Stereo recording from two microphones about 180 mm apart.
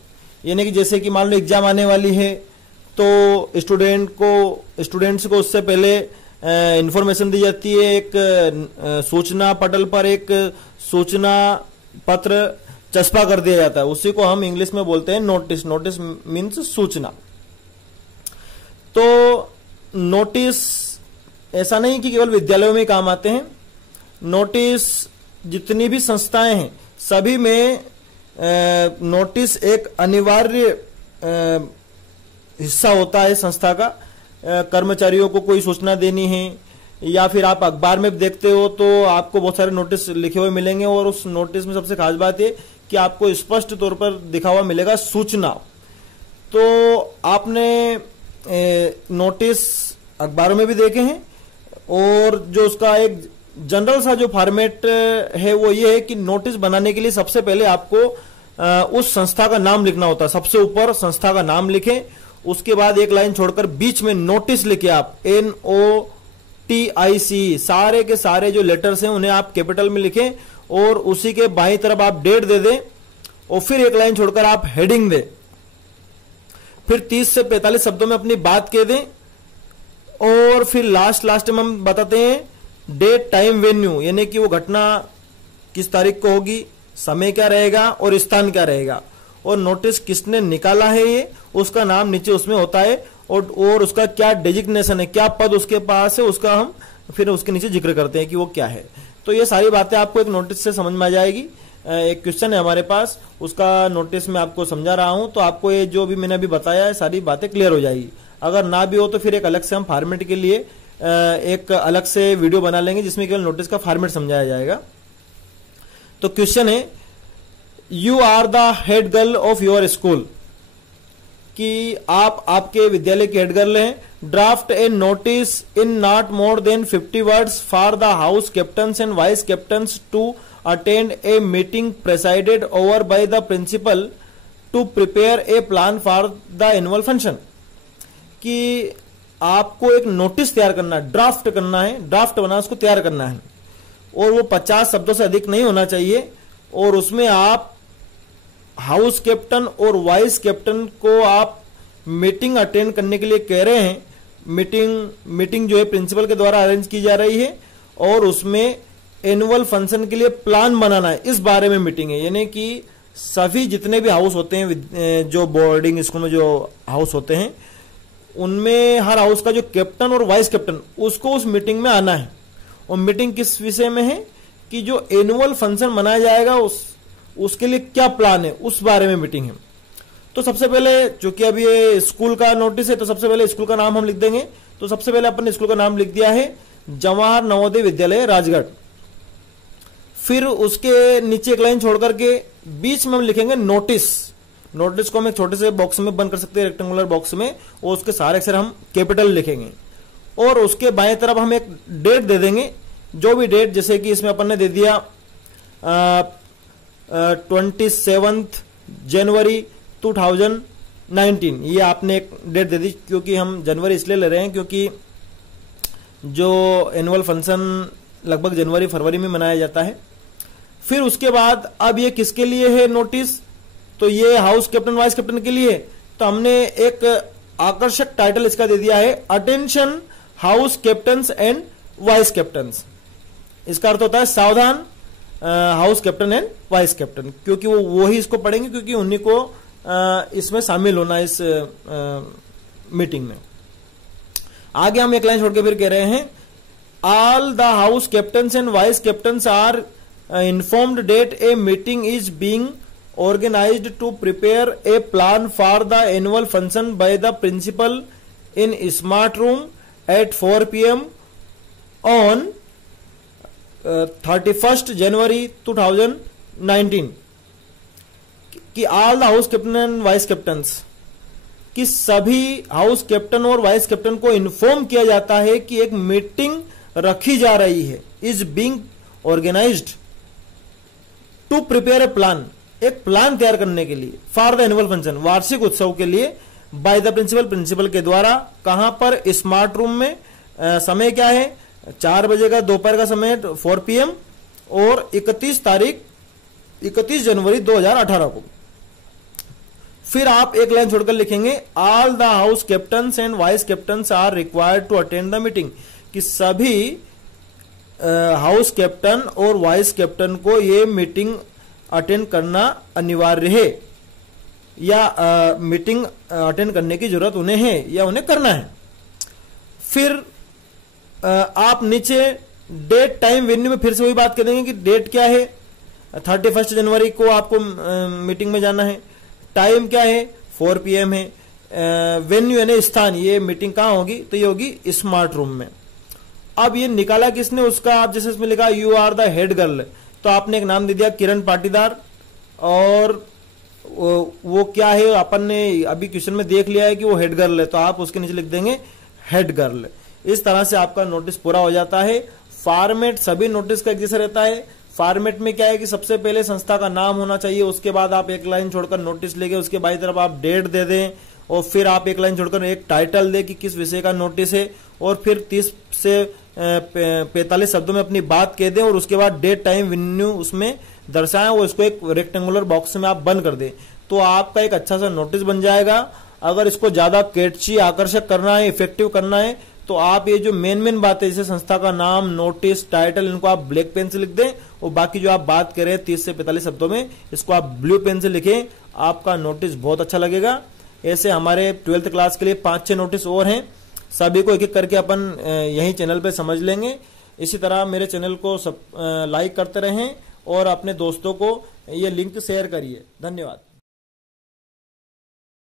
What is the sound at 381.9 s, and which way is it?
Speech, 35° left (ahead or behind).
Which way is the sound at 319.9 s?
45° left (ahead or behind).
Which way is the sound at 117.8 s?
35° left (ahead or behind).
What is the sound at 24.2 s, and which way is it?
A man's voice, 30° left (ahead or behind).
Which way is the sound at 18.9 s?
35° left (ahead or behind).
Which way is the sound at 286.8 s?
45° left (ahead or behind).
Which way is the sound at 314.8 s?
45° left (ahead or behind).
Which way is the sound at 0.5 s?
35° left (ahead or behind).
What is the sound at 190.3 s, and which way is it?
A man's voice, 40° left (ahead or behind).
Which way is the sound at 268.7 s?
45° left (ahead or behind).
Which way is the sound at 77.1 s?
40° left (ahead or behind).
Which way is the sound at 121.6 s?
40° left (ahead or behind).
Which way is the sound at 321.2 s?
45° left (ahead or behind).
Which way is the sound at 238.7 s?
30° left (ahead or behind).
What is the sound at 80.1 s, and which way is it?
Speech, 50° left (ahead or behind).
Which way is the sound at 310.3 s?
45° left (ahead or behind).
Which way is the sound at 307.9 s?
45° left (ahead or behind).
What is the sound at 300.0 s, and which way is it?
A man's voice, 45° left (ahead or behind).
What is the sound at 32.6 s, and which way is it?
A man's voice, 45° left (ahead or behind).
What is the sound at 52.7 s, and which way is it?
A man's voice, 30° left (ahead or behind).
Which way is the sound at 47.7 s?
35° left (ahead or behind).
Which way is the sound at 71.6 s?
45° left (ahead or behind).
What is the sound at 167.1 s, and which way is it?
A man's voice, 45° left (ahead or behind).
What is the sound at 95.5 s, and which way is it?
Speech, 50° left (ahead or behind).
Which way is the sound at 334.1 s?
45° left (ahead or behind).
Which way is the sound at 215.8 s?
35° left (ahead or behind).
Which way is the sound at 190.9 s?
40° left (ahead or behind).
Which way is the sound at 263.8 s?
40° left (ahead or behind).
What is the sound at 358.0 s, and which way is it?
A man's voice, 35° left (ahead or behind).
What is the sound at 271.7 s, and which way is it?
A man's voice, 35° left (ahead or behind).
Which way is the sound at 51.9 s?
50° left (ahead or behind).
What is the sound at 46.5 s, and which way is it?
A man's voice, 35° left (ahead or behind).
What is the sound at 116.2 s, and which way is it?
Speech, 35° left (ahead or behind).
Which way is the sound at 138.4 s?
40° left (ahead or behind).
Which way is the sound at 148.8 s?
45° left (ahead or behind).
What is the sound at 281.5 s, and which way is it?
A man's voice, 45° left (ahead or behind).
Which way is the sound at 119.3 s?
30° left (ahead or behind).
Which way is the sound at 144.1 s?
45° left (ahead or behind).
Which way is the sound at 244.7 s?
40° left (ahead or behind).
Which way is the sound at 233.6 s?
35° left (ahead or behind).